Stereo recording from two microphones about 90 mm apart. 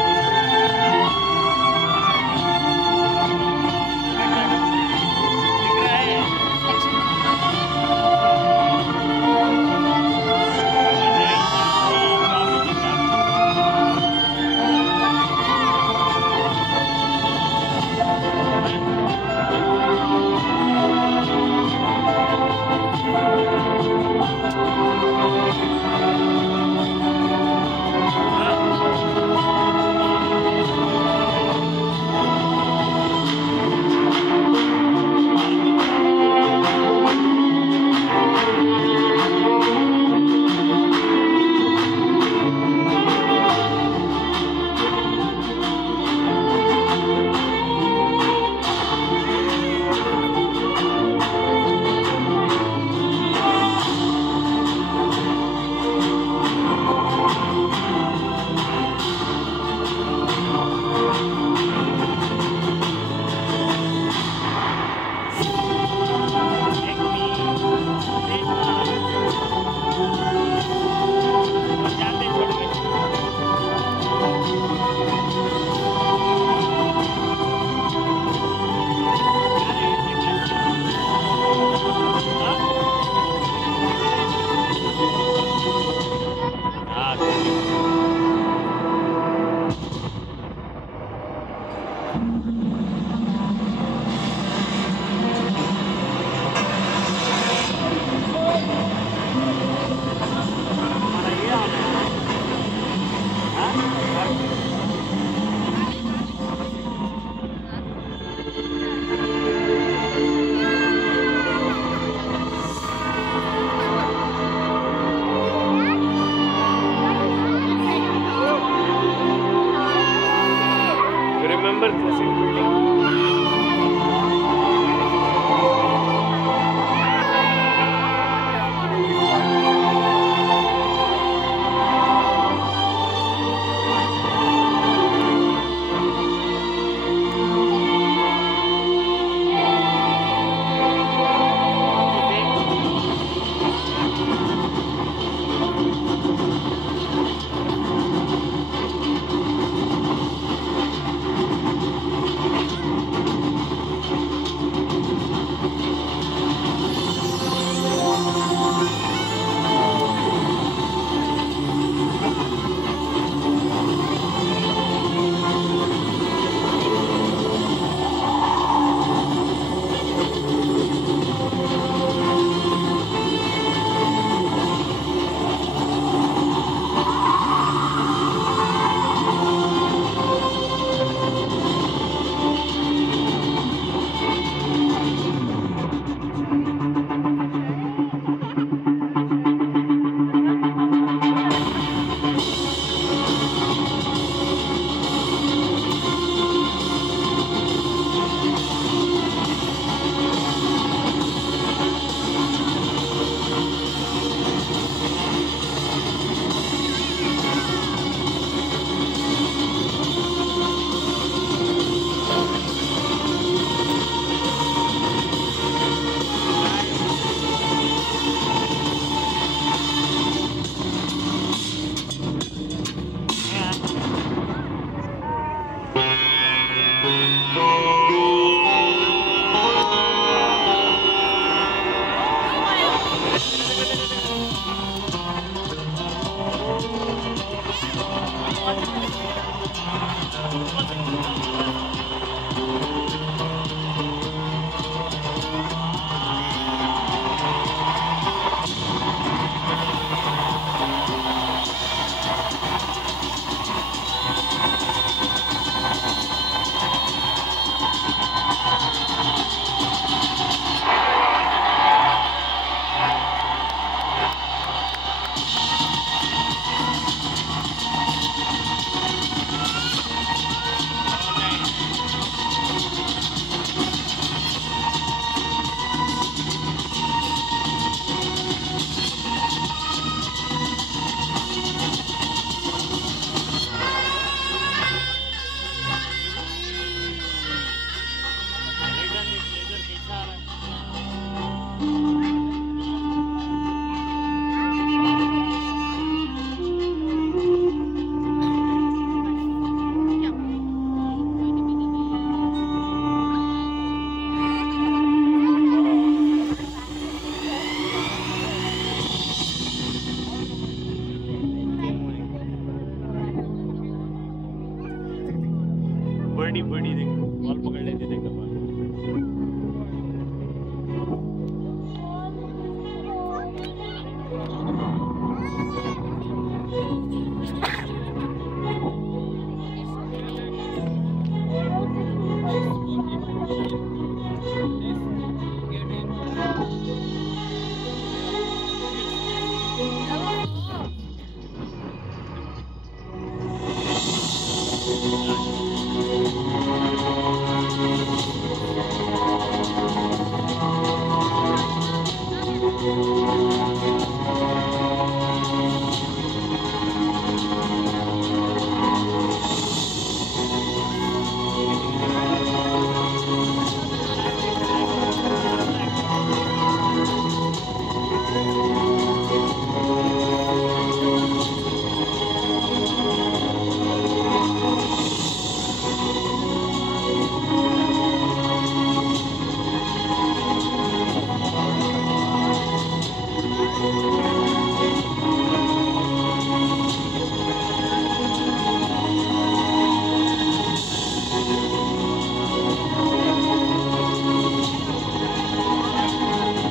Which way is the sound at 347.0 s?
35° left (ahead or behind).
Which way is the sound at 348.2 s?
Centre (ahead or behind).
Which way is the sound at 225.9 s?
25° left (ahead or behind).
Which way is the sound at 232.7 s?
40° left (ahead or behind).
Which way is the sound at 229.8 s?
35° left (ahead or behind).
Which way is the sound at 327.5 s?
15° left (ahead or behind).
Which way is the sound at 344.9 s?
5° left (ahead or behind).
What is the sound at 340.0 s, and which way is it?
Music, 5° left (ahead or behind).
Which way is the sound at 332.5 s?
15° left (ahead or behind).